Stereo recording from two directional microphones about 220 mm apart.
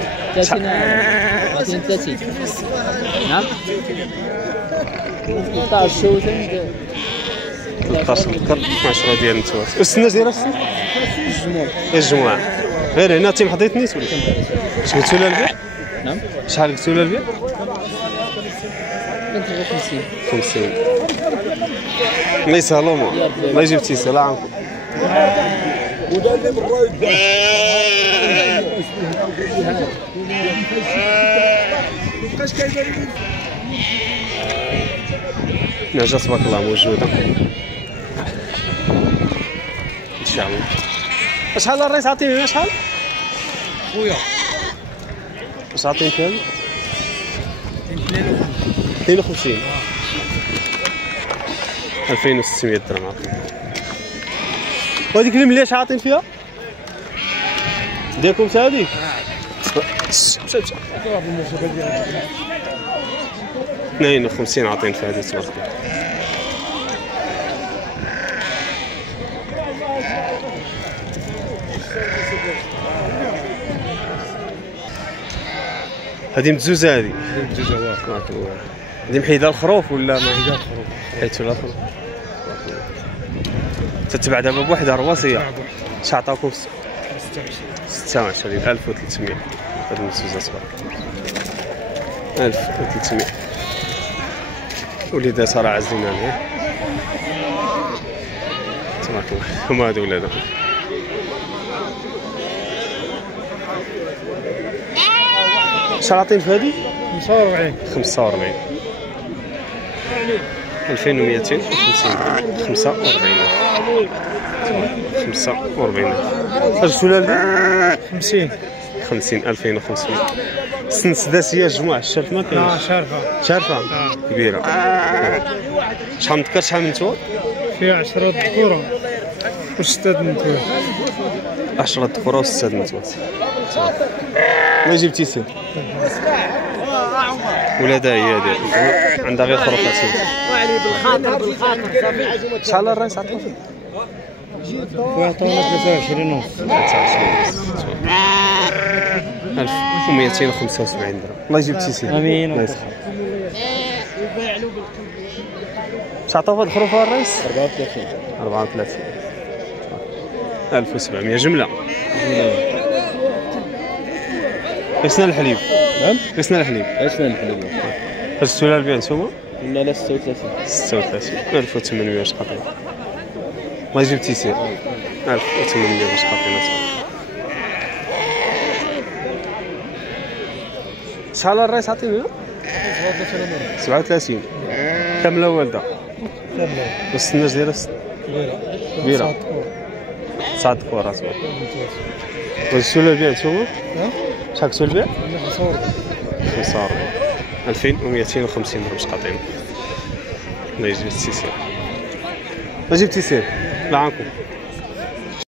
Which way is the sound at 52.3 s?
5° right (ahead or behind).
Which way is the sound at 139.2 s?
5° right (ahead or behind).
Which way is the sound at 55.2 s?
5° right (ahead or behind).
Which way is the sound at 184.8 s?
35° right (ahead or behind).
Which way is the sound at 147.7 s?
10° left (ahead or behind).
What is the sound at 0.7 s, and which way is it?
Speech, 15° left (ahead or behind).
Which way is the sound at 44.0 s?
60° right (ahead or behind).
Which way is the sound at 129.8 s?
50° right (ahead or behind).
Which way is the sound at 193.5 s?
60° right (ahead or behind).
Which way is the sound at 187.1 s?
15° right (ahead or behind).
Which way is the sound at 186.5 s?
35° right (ahead or behind).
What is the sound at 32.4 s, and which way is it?
Speech, 50° right (ahead or behind).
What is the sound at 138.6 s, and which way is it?
Speech, 40° right (ahead or behind).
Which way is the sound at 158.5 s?
10° right (ahead or behind).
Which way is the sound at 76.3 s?
5° right (ahead or behind).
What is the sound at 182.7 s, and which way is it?
Sheep, 70° right (ahead or behind).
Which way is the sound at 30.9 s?
40° right (ahead or behind).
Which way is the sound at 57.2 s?
45° right (ahead or behind).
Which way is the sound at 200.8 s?
Centre (ahead or behind).